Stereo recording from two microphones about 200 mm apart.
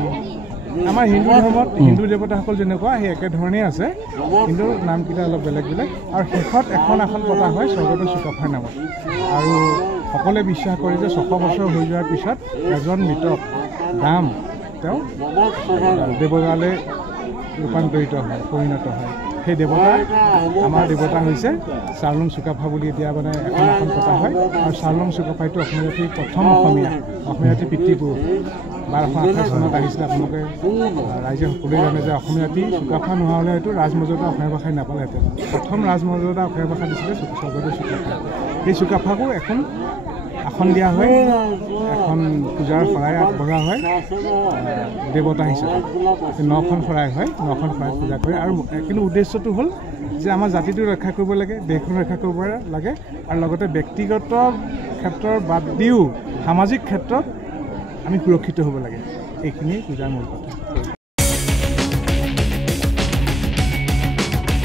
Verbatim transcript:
আমাৰ হিন্দু ধৰ্মত হিন্দু দেৱতাসকল যেনেকুৱা সেই একেধৰণেই আছে, কিন্তু নামকেইটা অলপ বেলেগ বেলেগ। আৰু শেষত এখন আসন পতা হয় স্বৰ্গদেউ চুকাফাৰ নামত। আৰু সকলোৱে বিশ্বাস কৰে যে ছশ বছৰ হৈ যোৱাৰ পিছত এজন মৃতক দাম তেওঁ দেৱতালৈ ৰূপান্তৰিত হয়, পৰিণত হয়। সেই দেৱতা আমাৰ দেৱতা হৈছে চাওলুং চুকাফা বুলি এতিয়া মানে এখন আসন পতা হয়। আৰু চাওলুং চুকাফাইটো অসমীয়া জাতিৰ প্ৰথম অসমীয়া অসমীয়া জাতিৰ পিতৃপুৰুষ। বাৰশ আঠাইছ চনত আহিছিলে। আপোনালোকে ৰাইজে সকলোৱে জানে যে অসমীয়া জাতি চুকাফা নোহোৱা হ'লে হয়তো ৰাজমৰ্যাদা অসমীয়া ভাষাই নাপালেহেঁতেন। প্ৰথম ৰাজমৰ্যাদা অসমীয়া ভাষা দিছিলে স্বৰ্গদেউ চুকাফাই। সেই চুকাফাকো এখন আসন দিয়া হয়, এখন পূজাৰ শৰাই আগবঢ়োৱা হয় দেৱতা হিচাপে। নখন শৰাই হয়, নখন শৰাই পূজা কৰে। আৰু কিন্তু উদ্দেশ্যটো হ'ল যে আমাৰ জাতিটো ৰক্ষা কৰিব লাগে, দেশখন ৰক্ষা কৰিব লাগে, আৰু লগতে ব্যক্তিগত ক্ষেত্ৰৰ বাদ দিও সামাজিক ক্ষেত্ৰত আমি সুৰক্ষিত হ'ব লাগে। এইখিনি পূজাৰ মূল কথা।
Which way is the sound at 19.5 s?
40° right (ahead or behind).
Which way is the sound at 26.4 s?
40° right (ahead or behind).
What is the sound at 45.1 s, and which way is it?
Speech, 35° right (ahead or behind).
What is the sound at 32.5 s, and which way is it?
A man's voice, 40° right (ahead or behind).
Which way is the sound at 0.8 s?
40° right (ahead or behind).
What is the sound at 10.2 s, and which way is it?
A man's voice, 40° right (ahead or behind).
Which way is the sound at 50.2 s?
40° right (ahead or behind).